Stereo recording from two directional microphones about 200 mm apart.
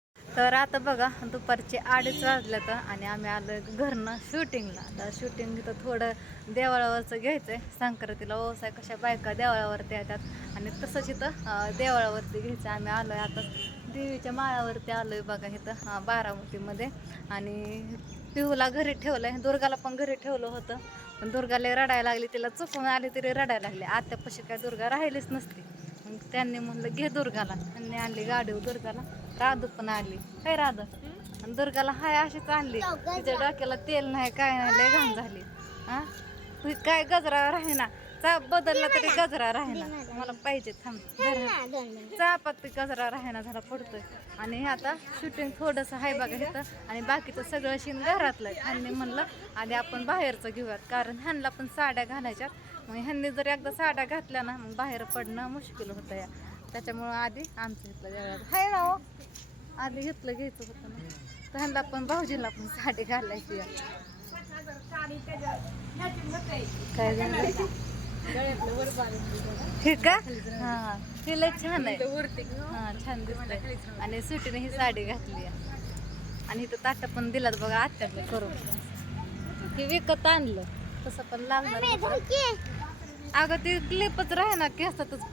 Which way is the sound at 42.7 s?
5° left (ahead or behind).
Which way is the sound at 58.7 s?
5° right (ahead or behind).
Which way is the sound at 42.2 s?
5° left (ahead or behind).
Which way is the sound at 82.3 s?
Centre (ahead or behind).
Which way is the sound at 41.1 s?
30° right (ahead or behind).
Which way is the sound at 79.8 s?
30° right (ahead or behind).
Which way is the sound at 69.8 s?
5° left (ahead or behind).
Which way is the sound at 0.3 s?
10° left (ahead or behind).